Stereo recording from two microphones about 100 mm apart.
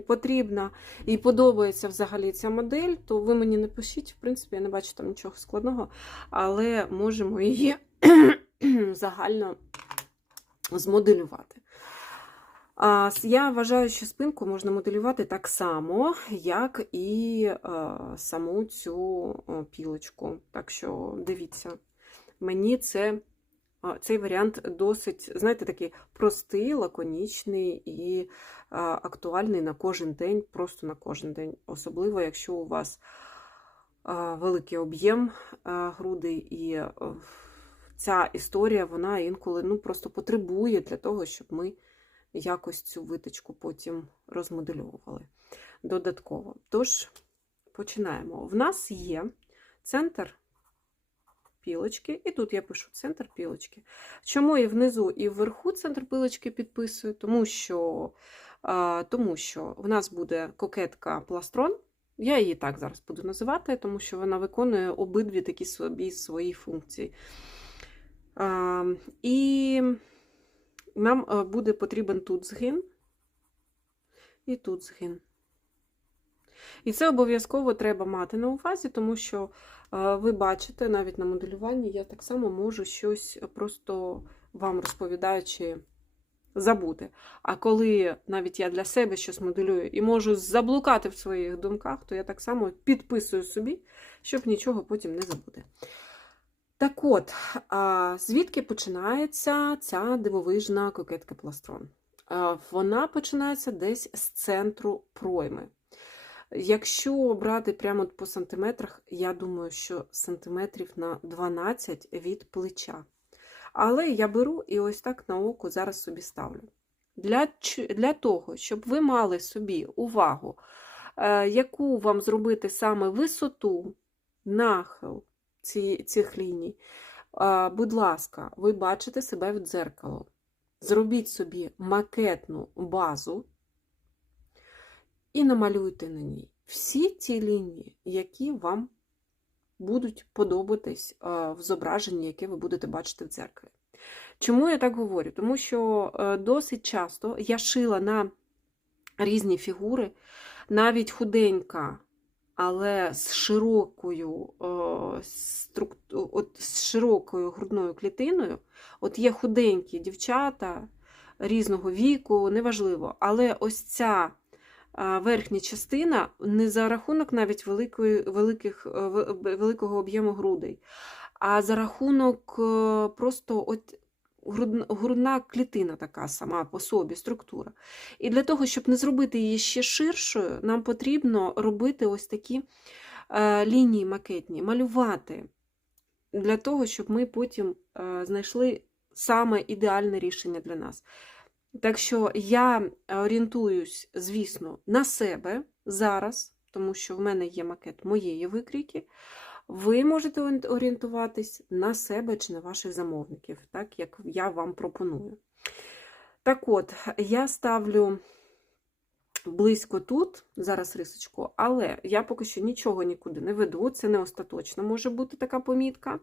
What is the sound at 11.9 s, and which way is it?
Gasp, 25° left (ahead or behind).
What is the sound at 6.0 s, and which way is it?
Speech, 5° left (ahead or behind).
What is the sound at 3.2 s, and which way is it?
Speech, 45° left (ahead or behind).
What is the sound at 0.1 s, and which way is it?
Speech, 30° left (ahead or behind).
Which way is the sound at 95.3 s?
35° left (ahead or behind).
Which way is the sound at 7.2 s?
15° left (ahead or behind).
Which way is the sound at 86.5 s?
20° left (ahead or behind).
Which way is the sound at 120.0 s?
15° left (ahead or behind).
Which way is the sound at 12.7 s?
25° left (ahead or behind).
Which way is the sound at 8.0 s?
Centre (ahead or behind).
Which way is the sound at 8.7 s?
20° left (ahead or behind).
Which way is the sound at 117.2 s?
10° left (ahead or behind).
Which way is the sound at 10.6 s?
35° left (ahead or behind).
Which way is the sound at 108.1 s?
30° left (ahead or behind).